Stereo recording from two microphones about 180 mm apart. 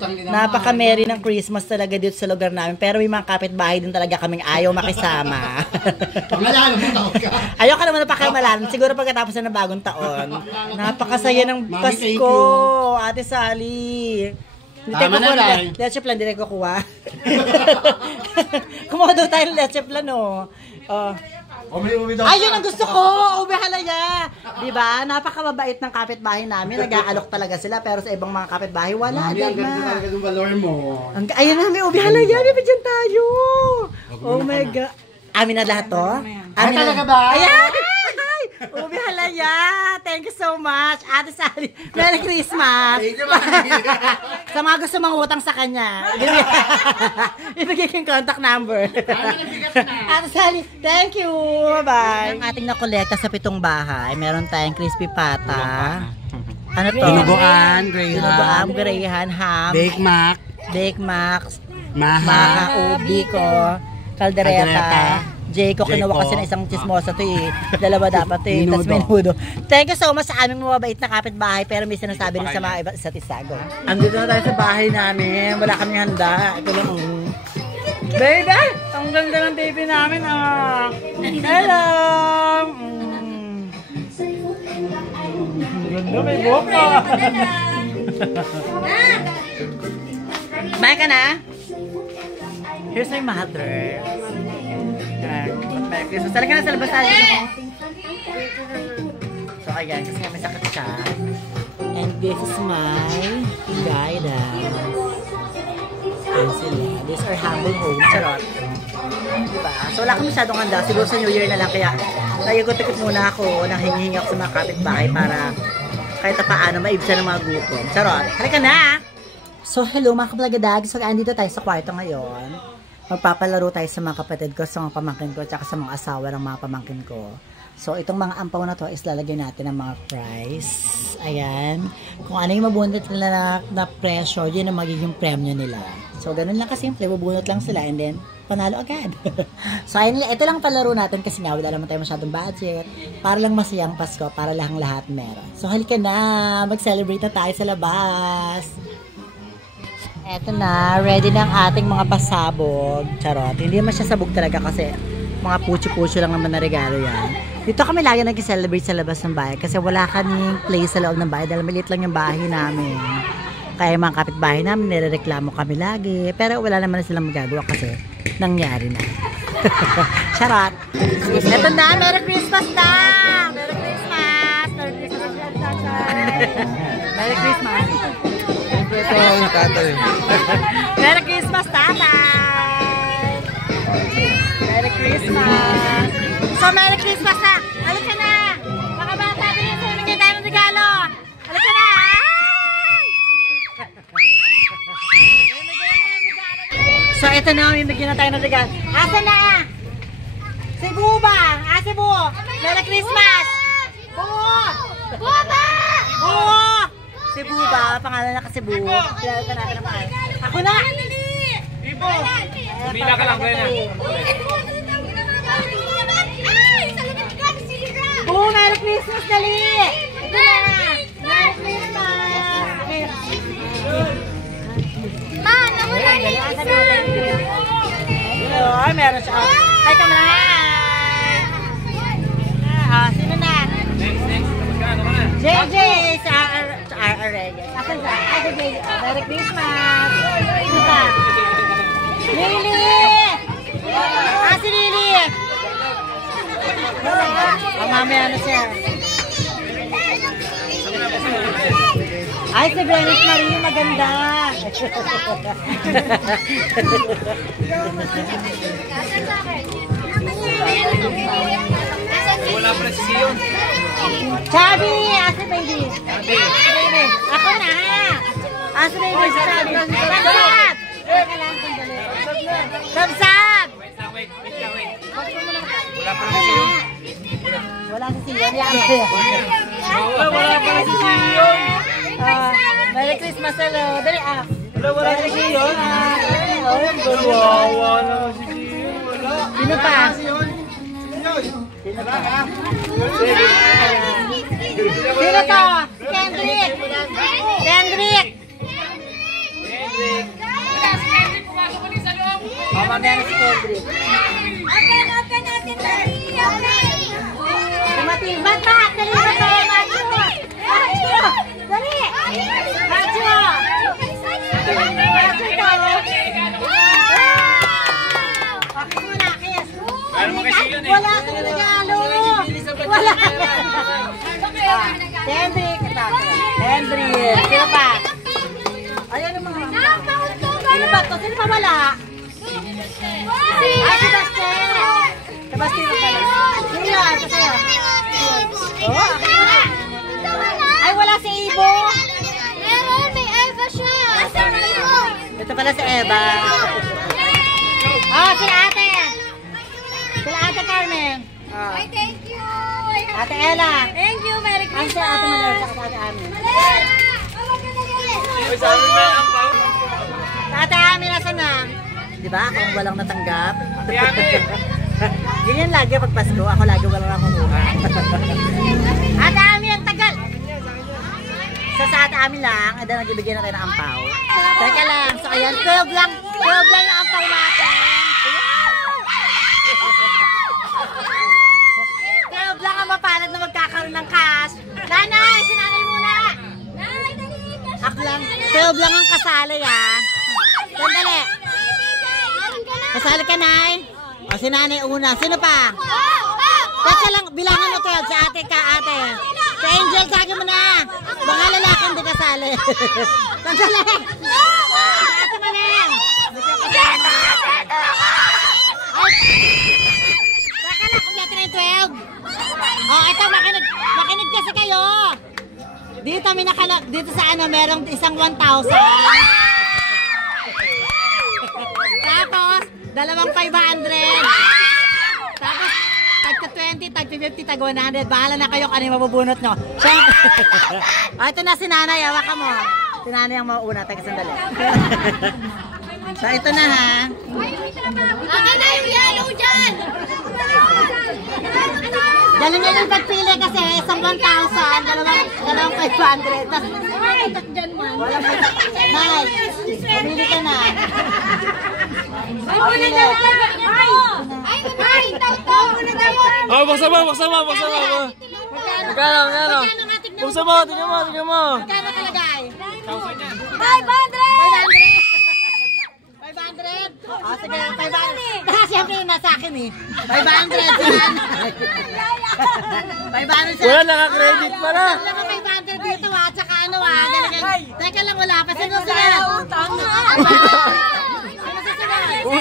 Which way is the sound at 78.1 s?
5° right (ahead or behind).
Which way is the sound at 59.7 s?
55° left (ahead or behind).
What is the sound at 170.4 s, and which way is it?
Speech, 5° right (ahead or behind).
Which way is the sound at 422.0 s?
50° right (ahead or behind).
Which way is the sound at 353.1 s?
5° left (ahead or behind).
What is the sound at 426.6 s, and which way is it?
A woman's voice, 55° right (ahead or behind).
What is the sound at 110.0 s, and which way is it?
A woman's voice, 5° right (ahead or behind).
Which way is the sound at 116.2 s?
5° right (ahead or behind).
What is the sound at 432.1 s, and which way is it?
A man's voice, 20° left (ahead or behind).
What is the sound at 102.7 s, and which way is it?
Speech, 40° right (ahead or behind).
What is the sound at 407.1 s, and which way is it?
Goose, 10° left (ahead or behind).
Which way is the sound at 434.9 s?
50° left (ahead or behind).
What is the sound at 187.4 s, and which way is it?
Music, 15° right (ahead or behind).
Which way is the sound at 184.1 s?
55° right (ahead or behind).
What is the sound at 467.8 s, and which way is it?
Speech, 45° left (ahead or behind).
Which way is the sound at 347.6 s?
45° right (ahead or behind).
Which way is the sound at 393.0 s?
25° left (ahead or behind).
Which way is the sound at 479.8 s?
25° right (ahead or behind).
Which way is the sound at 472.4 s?
60° left (ahead or behind).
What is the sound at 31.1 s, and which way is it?
A woman's voice, 20° left (ahead or behind).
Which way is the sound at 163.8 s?
10° right (ahead or behind).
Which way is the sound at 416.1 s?
35° right (ahead or behind).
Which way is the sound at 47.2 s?
10° right (ahead or behind).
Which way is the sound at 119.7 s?
25° right (ahead or behind).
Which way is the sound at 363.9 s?
10° left (ahead or behind).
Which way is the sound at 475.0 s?
50° left (ahead or behind).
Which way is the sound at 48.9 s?
10° right (ahead or behind).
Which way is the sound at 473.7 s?
25° right (ahead or behind).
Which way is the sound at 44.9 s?
25° right (ahead or behind).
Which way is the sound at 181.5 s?
15° left (ahead or behind).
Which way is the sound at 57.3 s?
55° left (ahead or behind).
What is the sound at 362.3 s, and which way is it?
Speech, 10° right (ahead or behind).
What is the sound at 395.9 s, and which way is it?
Children playing, 5° right (ahead or behind).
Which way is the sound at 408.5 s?
25° left (ahead or behind).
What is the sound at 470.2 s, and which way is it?
Speech, 60° left (ahead or behind).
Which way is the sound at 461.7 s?
55° left (ahead or behind).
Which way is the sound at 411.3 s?
45° right (ahead or behind).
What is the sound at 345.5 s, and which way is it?
Speech, centre (ahead or behind).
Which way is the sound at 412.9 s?
40° right (ahead or behind).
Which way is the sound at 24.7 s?
5° left (ahead or behind).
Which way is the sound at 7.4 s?
Centre (ahead or behind).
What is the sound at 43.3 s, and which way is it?
A woman's voice, 10° right (ahead or behind).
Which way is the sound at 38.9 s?
5° right (ahead or behind).